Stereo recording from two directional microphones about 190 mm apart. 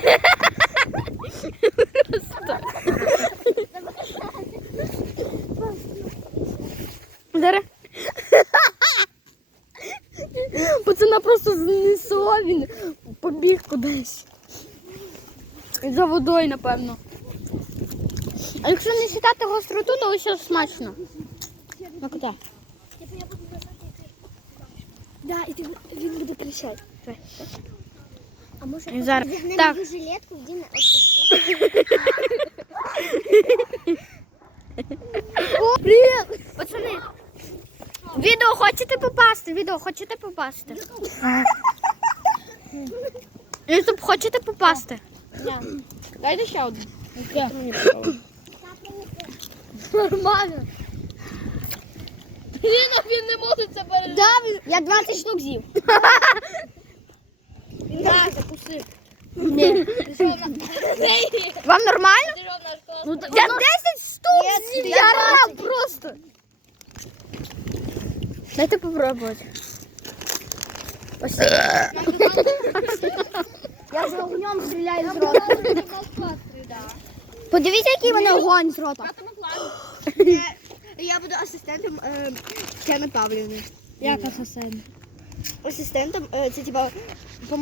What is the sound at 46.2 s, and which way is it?
Speech, 35° left (ahead or behind).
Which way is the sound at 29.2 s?
50° left (ahead or behind).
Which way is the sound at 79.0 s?
55° left (ahead or behind).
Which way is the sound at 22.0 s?
25° left (ahead or behind).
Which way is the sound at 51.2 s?
5° left (ahead or behind).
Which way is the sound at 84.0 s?
40° left (ahead or behind).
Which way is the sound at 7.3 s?
5° left (ahead or behind).